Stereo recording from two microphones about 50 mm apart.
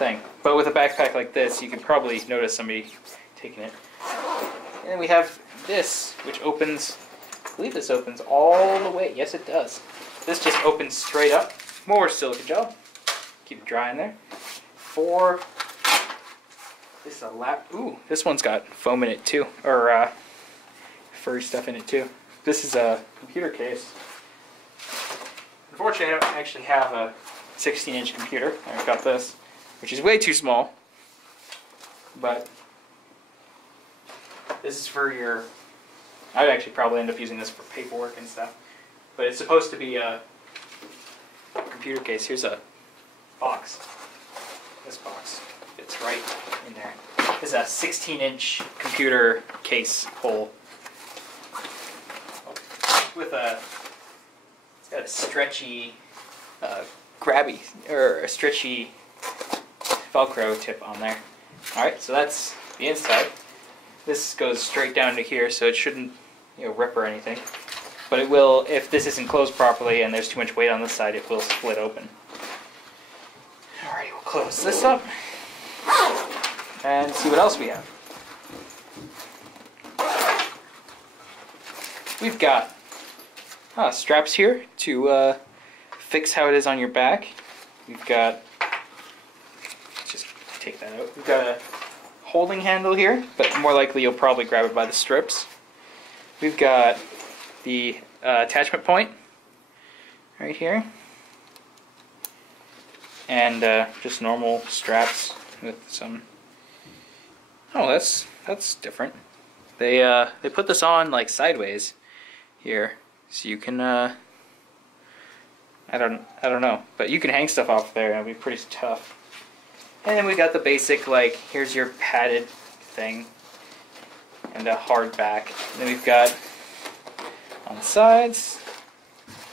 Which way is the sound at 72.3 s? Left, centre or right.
Centre.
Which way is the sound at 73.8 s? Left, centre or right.
Centre.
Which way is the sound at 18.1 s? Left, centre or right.
Centre.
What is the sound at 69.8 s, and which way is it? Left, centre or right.
Speech, centre.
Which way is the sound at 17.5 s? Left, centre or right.
Centre.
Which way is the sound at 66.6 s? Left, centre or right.
Centre.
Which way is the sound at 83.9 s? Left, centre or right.
Centre.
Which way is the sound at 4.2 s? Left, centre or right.
Centre.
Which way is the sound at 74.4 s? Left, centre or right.
Centre.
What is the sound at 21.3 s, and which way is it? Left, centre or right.
Speech, centre.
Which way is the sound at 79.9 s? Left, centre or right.
Centre.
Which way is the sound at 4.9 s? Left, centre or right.
Centre.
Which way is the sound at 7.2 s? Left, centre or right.
Centre.